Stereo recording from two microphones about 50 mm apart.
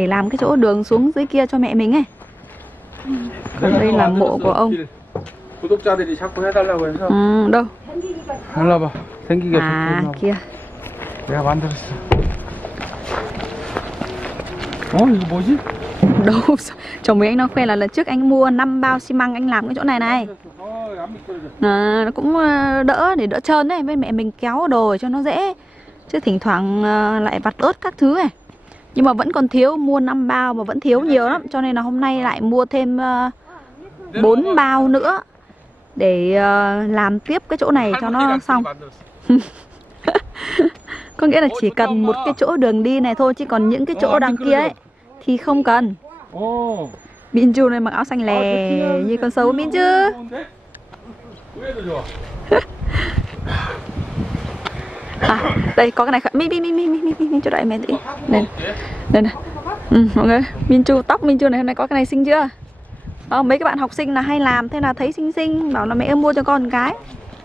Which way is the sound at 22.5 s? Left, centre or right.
Centre.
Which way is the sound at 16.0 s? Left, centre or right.
Right.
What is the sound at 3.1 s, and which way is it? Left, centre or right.
Speech, left.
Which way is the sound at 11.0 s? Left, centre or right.
Left.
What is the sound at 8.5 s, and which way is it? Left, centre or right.
Speech, left.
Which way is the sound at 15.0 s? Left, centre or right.
Centre.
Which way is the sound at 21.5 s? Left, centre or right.
Centre.